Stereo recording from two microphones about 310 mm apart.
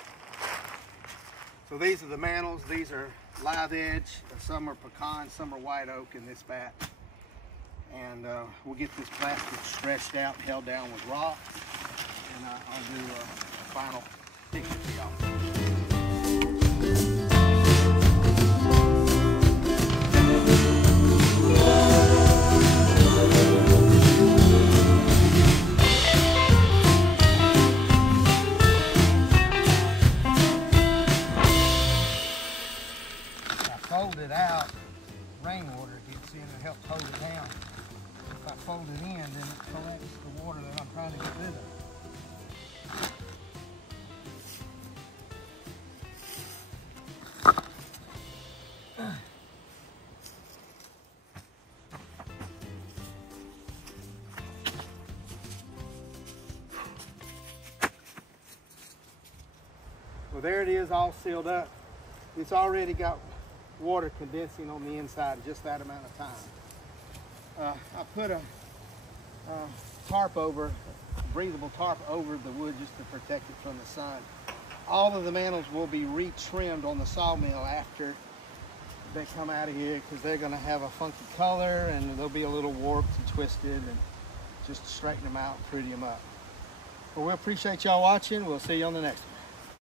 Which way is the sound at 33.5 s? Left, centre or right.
Centre.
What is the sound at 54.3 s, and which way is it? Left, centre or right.
Music, centre.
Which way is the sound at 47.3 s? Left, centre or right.
Centre.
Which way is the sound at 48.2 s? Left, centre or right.
Centre.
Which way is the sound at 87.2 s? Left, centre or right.
Centre.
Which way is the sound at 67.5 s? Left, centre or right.
Right.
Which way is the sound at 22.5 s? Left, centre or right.
Centre.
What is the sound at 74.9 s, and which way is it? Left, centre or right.
Speech, centre.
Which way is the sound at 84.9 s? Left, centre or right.
Centre.